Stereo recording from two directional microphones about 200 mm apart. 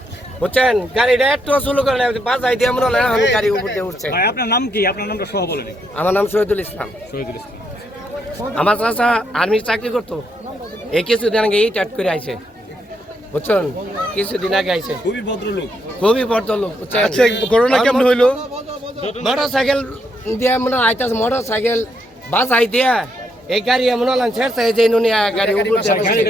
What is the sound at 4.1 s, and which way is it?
Speech, 55° left (ahead or behind).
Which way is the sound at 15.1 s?
60° left (ahead or behind).